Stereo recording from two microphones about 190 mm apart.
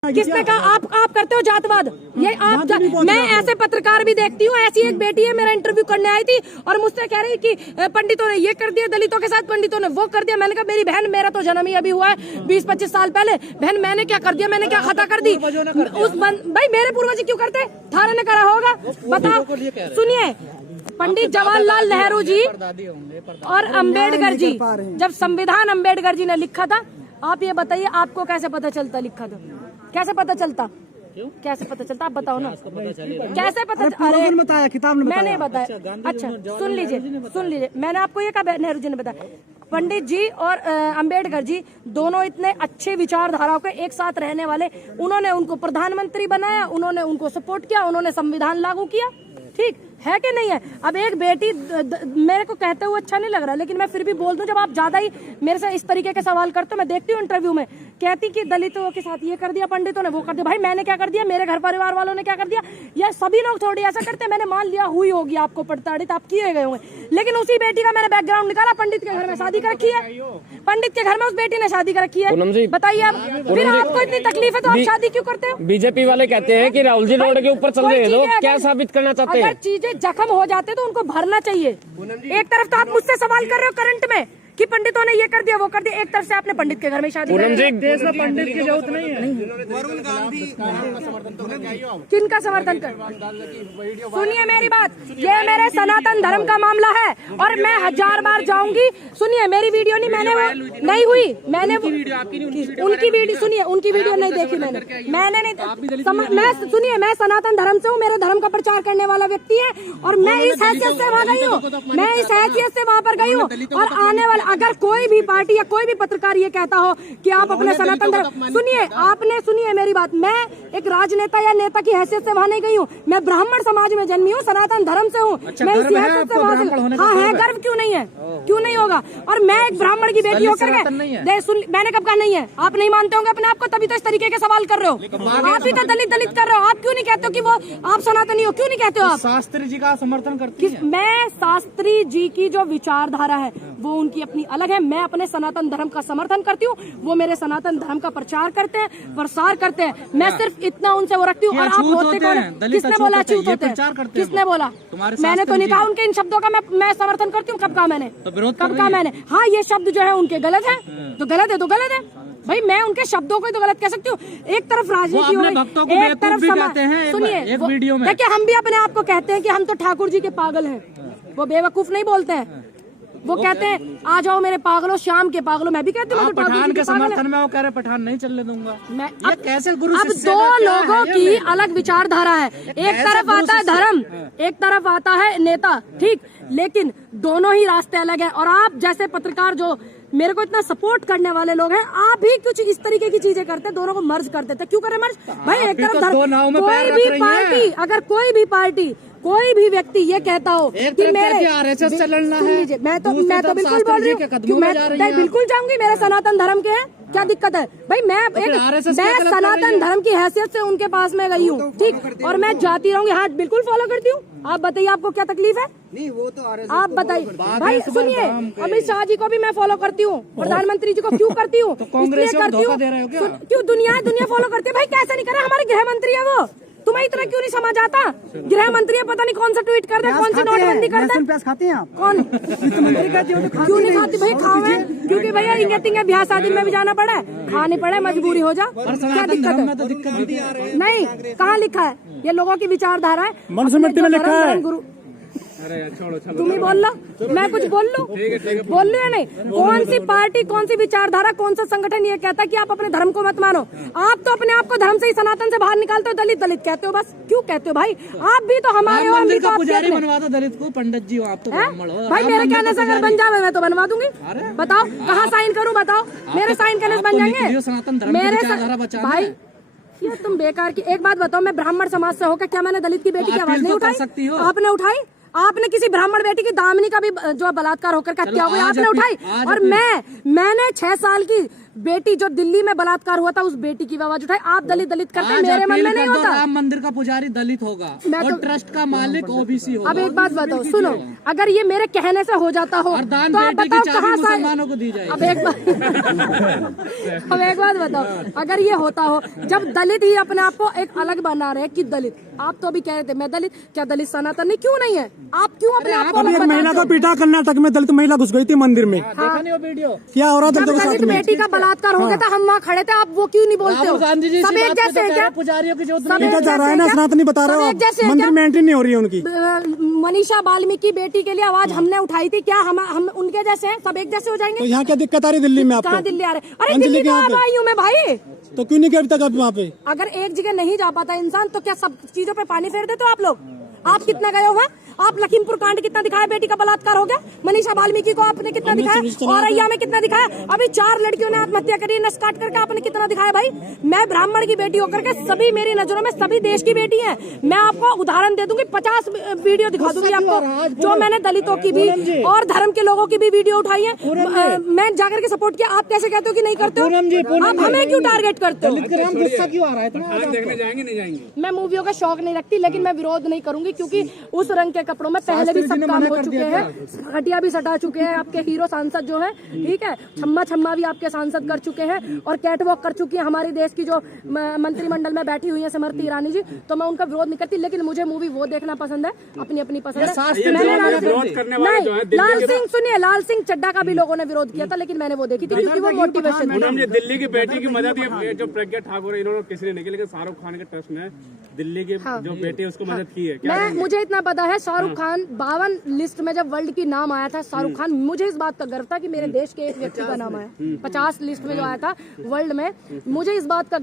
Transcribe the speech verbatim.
किसने कहा आप आप करते हो जातवाद? ये आप जा, मैं ऐसे पत्रकार भी देखती हूँ। ऐसी एक बेटी है, मेरा इंटरव्यू करने आई थी और मुझसे कह रही कि पंडितों ने ये कर दिया, दलितों के साथ पंडितों ने वो कर दिया। मैंने कहा मेरी बहन, मेरा तो जन्म ही अभी हुआ है बीस पच्चीस साल पहले। बहन मैंने क्या कर दिया? मैंने क्या खता कर दी? उस भाई मेरे पूर्वज क्यों करते? थारे ने करा होगा, बताओ। सुनिए, पंडित जवाहरलाल नेहरू जी और अम्बेडकर जी, जब संविधान अम्बेडकर जी ने लिखा था, आप ये बताइए आपको कैसे पता चलता लिखा था? कैसे पता चलता? क्यों? कैसे पता चलता? आप बताओ ना, कैसे पता? अरे बताया, किताब में मैंने बताया। अच्छा सुन लीजिए, सुन लीजिए, मैंने आपको ये कहा, नेहरू जी ने बताया। पंडित जी और अंबेडकर जी दोनों इतने अच्छे विचारधाराओं के एक साथ रहने वाले, उन्होंने उनको प्रधानमंत्री बनाया, उन्होंने उनको सपोर्ट किया, उन्होंने संविधान लागू किया। ठीक है कि नहीं है? अब एक बेटी, द, द, मेरे को कहते हुए अच्छा नहीं लग रहा, लेकिन मैं फिर भी बोल दूं, जब आप ज्यादा ही मेरे से इस तरीके के सवाल करते हो, मैं देखती हूँ इंटरव्यू में, कहती कि दलितों के साथ ये कर दिया, पंडितों ने वो कर दिया। भाई मैंने क्या कर दिया? मेरे घर परिवार वालों ने क्या कर दिया? या सभी लोग थोड़ी ऐसा करते हैं। मैंने मान लिया हुई होगी आपको प्रताड़ित, आप किए गए होंगे, लेकिन उसी बेटी का मैंने बैकग्राउंड निकाला, पंडित के घर में शादी कर रखी है, पंडित के घर में उस बेटी ने शादी कर रखी है। बताइए आप, फिर आपको इतनी तकलीफ है तो आप शादी क्यों करते हो? बीजेपी वाले कहते हैं कि राहुल जी रोड के ऊपर चल रहे हैं, क्या साबित करना चाहते हैं? अगर चीजें जख्म हो जाते तो उनको भरना चाहिए। एक तरफ तो आप मुझसे सवाल कर रहे हो करंट में कि पंडितों ने ये कर दिया, वो कर दिया, एक तरफ से आपने पंडित के घर में शादी कर दी। देश में पंडित की जरूरत नहीं है। वरुण गांधी किनका समर्थन कर? सुनिए मेरी बात, ये मेरे सनातन धर्म का मामला है और मैं हजार बार जाऊंगी। सुनिए मेरी वीडियो नहीं, मैंने वो नहीं हुई, मैंने उनकी वीडियो सुनिए, उनकी वीडियो नहीं देखी मैंने मैंने नहीं मैं सुनिए, मैं सनातन धर्म से हूँ, मेरे धर्म का प्रचार करने वाला व्यक्ति है और मैं इस हैसियत से वहाँ गई हूँ, मैं इस हैसियत से वहाँ पर गई हूँ। और आने वाला अगर कोई भी पार्टी या कोई भी पत्रकार ये कहता हो कि आप अपने सनातन धर्म, सुनिए आपने सुनिए मेरी बात, मैं एक राजनेता या नेता की हैसियत से वहाँ नहीं गई हूँ, मैं ब्राह्मण समाज में जन्मी हूँ, सनातन धर्म से हूँ। अच्छा, मैं इस हैसियत से वहाँ से, हाँ है, गर्व क्यों नहीं है? क्यों नहीं होगा? और मैं एक ब्राह्मण की बेटी होकर के, मैंने कब कहा नहीं है? आप नहीं मानते होंगे अपने आप को, तभी तो इस तरीके के सवाल कर रहे हो। आप ही तो दलित दलित कर रहे हो। आप क्यों नहीं कहते हो कि वो आप सनातनी हो? क्यों नहीं कहते हो आप? शास्त्री जी का समर्थन करती है। मैं शास्त्री जी की जो विचारधारा है वो उनकी अपनी अलग है, मैं अपने सनातन धर्म का समर्थन करती हूँ, वो मेरे सनातन धर्म का प्रचार करते हैं, प्रसार करते हैं, मैं सिर्फ इतना उनसे वो रखती हूँ। और आप होते कौन? किसने बोला अछूत होते हैं? किसने बोला? मैंने तो नहीं कहा उनके इन शब्दों का मैं मैं समर्थन करती हूँ। कब कहा मैंने? कब कहा मैंने? हाँ ये शब्द जो है उनके गलत है, तो गलत है तो गलत है भाई, मैं उनके शब्दों को ही तो गलत कह सकती हूँ। एक तरफ राजनीति हो रही, एक तरफ सुनिए, देखिए हम भी अपने आप को कहते हैं कि हम तो ठाकुर जी के पागल हैं, वो बेवकूफ नहीं बोलते हैं, वो कहते हैं आ जाओ मेरे पागलों, शाम के पागलों। मैं भी कहती हूँ पठान के समर्थन में, वो कह रहे पठान नहीं चलने दूंगा मैं। अब कैसे गुरु अब दो लोगों की अलग विचारधारा है, एक तरफ आता है धर्म, एक तरफ आता है नेता, ठीक, लेकिन दोनों ही रास्ते अलग हैं। और आप जैसे पत्रकार जो मेरे को इतना सपोर्ट करने वाले लोग हैं, आप भी कुछ इस तरीके की चीजें करते हैं, दोनों को मर्ज कर देते हैं। क्यों करें मर्ज भाई? एक तरफ कोई भी पार्टी, अगर कोई भी पार्टी, कोई भी व्यक्ति ये कहता हो कि मेरे आरएसएस चलना है, मैं तो मैं तो बिल्कुल बोल रही हूँ, मैं बिल्कुल जाऊंगी, मेरे सनातन धर्म के हैं, क्या दिक्कत है भाई? मैं एक मैं सनातन धर्म की हैसियत से उनके पास में गई हूँ, ठीक, और मैं जाती रहूंगी। हाँ बिल्कुल फॉलो करती हूँ। आप बताइए आपको क्या तकलीफ है? वो तो आप बताइए भाई, सुनिए अमित शाह जी को भी मैं फॉलो करती हूँ, प्रधानमंत्री जी को क्यों करती हूँ, कांग्रेस करती हूँ क्यों, दुनिया दुनिया फॉलो करती है भाई, कैसे नहीं करे, हमारे गृह मंत्री है वो, तुम्हें इतना क्यों नहीं समझ आता, गृह मंत्री है, पता नहीं कौन सा ट्वीट कर दे, कौन सी नोटबंदी कर दे, प्याज खाते हैं आप, कौन क्यों नहीं खाती भाई, खावे, क्योंकि भैया इंगे ब्याह शादी में भी जाना पड़ा, खाने पड़े, मजबूरी हो जा, क्या दिक्कत है, नहीं कहाँ लिखा है, ये लोगों की विचारधारा है, मनुस्मृति में लिखा है, गुरु तुम ही बोल लो, मैं कुछ बोल लूं, बोल लूं या नहीं, कौन सी पार्टी, कौन सी विचारधारा, कौन सा संगठन ये कहता है कि आप अपने धर्म को मत मानो, आप तो अपने आप को धर्म से ही, सनातन से बाहर निकालते हो, दलित दलित कहते हो, बस क्यों कहते हो भाई, आप भी तो हमारे हो, हम भी तो पुजारी बनवा दो दलित को, पंडित जी हो आप तो ब्राह्मण हो भाई, मेरे कहने से अगर बन जावे मैं तो बनवा दूंगी, बताओ कहाँ साइन करूँ, बताओ मेरे साइन करने से बन जाएंगे मेरे भाई, ये तुम बेकार की, एक बात बताओ, मैं ब्राह्मण समाज से होकर क्या मैंने दलित की बेटी की आवाज नहीं उठाई, आपने उठाई, आपने किसी ब्राह्मण बेटी की दामिनी का भी जो बलात्कार होकर हत्या हो गई आपने उठाई, और मैं मैंने छह साल की बेटी जो दिल्ली में बलात्कार हुआ था उस बेटी की आवाज उठाई, आप दलित दलित करते, मेरे मन में नहीं होता, राम मंदिर का पुजारी दलित होगा और तो, ट्रस्ट का मालिक ओबीसी होगा। अब एक बात बताओ, सुनो, अगर ये मेरे कहने से हो जाता हो तो आप बताओ कहाँ मुसलमानों को दी जाए, अब एक बात अब एक बात बताओ, अगर ये होता हो, जब दलित ही अपने आप को एक अलग बना रहे कि दलित, आप तो अभी कह रहे थे मैं दलित, क्या दलित सनातन नहीं, क्यों नहीं है, आप क्यों अपने आप को, एक महिला को पीटा कर्नाटक में, दलित महिला घुस गई थी मंदिर में, क्या हो रहा था, दलित बेटी का बलात्कार हो गया था, हम वहाँ खड़े थे, आप वो क्यों नहीं बोलते हो, सब एक जैसे है क्या, पुजारियों की जो जा रहा है ना, सनातनी बता रहे हो, मंदिर में एंट्री नहीं हो रही है उनकी, मनीषा वाल्मीकि बेटी के लिए आवाज हमने उठाई थी, क्या हम हम उनके जैसे हैं, सब एक जैसे हो जाएंगे, यहाँ क्या दिक्कत आ रही दिल्ली में, आप कहाँ दिल्ली आ रहे, अरे दिल्ली कहाँ आई हूँ मैं भाई, तो क्यों नहीं करता आप वहाँ पे, अगर एक जगह नहीं जा पाता इंसान तो क्या सब चीजों पे पानी फेर देते हो आप लोग, आप कितना गए हो, आप लखीमपुर कांड कितना दिखाया, बेटी का बलात्कार हो गया, मनीषा वाल्मीकि को आपने कितना दिखाया, औरैया में कितना दिखाया, अभी चार लड़कियों ने आत्महत्या करी, नस काट करके आपने कितना दिखाया भाई, मैं ब्राह्मण की बेटी होकर के सभी मेरी नजरों में सभी देश की बेटी है, मैं आपको उदाहरण दे दूंगी, पचास वीडियो दिखा दूंगी आपको, जो मैंने दलितों की भी और धर्म के लोगों की भी वीडियो उठाई है, मैं जाकर के सपोर्ट किया, आप कैसे कहते हो कि नहीं करते हो, आप हमें क्यों टारगेट करते हो, मैं मूवियों का शौक नहीं रखती, लेकिन मैं विरोध नहीं करूंगी, क्योंकि उस रंग के कपड़ों में पहले भी सब काम हो चुके हैं, घटिया भी सटा चुके हैं, आपके हीरो सांसद जो है, ठीक है, छम्मा छम्मा भी आपके सांसद कर चुके हैं, और कैटवॉक कर चुकी है हमारे देश की जो मंत्रिमंडल में बैठी हुई है स्मृति ईरानी जी, तो मैं उनका विरोध नहीं करती, लेकिन मुझे मूवी वो देखना पसंद है, अपनी अपनी पसंद है, लाल सिंह, सुनिए, लाल सिंह चड्ढा का भी लोगों ने विरोध किया था, लेकिन मैंने वो देखी थी क्योंकि वो मोटिवेशन, दिल्ली की बेटी की मदद, जो प्रज्ञा ठाकुर है, इन्होंने किसी ने नहीं की, लेकिन शाहरुख खान के ट्रस्ट ने दिल्ली की जो बेटी है उसको मदद की है, मैं मुझे इतना पता है, शाहरुख खान बावन लिस्ट में जब वर्ल्ड की नाम आया था, शाहरुख खान, मुझे इस बात का गर्व था कि मेरे देश के एक व्यक्ति का नाम आया, पचास लिस्ट में जो आया था वर्ल्ड में, मुझे इस बात का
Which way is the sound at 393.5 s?
10° left (ahead or behind).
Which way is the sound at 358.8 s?
50° right (ahead or behind).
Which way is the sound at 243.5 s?
10° right (ahead or behind).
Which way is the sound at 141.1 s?
10° left (ahead or behind).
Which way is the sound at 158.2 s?
65° right (ahead or behind).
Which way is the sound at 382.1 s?
10° left (ahead or behind).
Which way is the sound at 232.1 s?
55° right (ahead or behind).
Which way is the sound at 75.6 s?
50° right (ahead or behind).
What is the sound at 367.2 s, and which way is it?
A man's voice, 10° left (ahead or behind).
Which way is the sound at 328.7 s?
20° right (ahead or behind).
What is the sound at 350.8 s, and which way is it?
A woman's voice, 10° left (ahead or behind).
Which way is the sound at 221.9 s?
55° right (ahead or behind).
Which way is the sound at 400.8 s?
Centre (ahead or behind).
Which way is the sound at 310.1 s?
15° right (ahead or behind).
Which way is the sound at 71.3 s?
Centre (ahead or behind).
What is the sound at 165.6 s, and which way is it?
A man's voice, 65° right (ahead or behind).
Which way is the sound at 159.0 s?
10° left (ahead or behind).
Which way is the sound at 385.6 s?
80° left.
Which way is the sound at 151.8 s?
65° right (ahead or behind).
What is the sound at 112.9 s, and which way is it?
A woman's voice, 10° left (ahead or behind).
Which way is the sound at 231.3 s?
70° left (ahead or behind).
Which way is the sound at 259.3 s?
55° right (ahead or behind).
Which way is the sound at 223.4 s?
10° left (ahead or behind).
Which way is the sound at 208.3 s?
55° right (ahead or behind).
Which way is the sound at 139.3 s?
60° right (ahead or behind).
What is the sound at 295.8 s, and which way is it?
Speech, 50° right (ahead or behind).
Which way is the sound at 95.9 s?
10° left (ahead or behind).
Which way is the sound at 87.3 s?
45° right (ahead or behind).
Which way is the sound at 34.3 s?
65° left (ahead or behind).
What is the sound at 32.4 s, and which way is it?
Speech, 40° right (ahead or behind).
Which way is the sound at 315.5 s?
55° right (ahead or behind).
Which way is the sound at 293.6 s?
Centre (ahead or behind).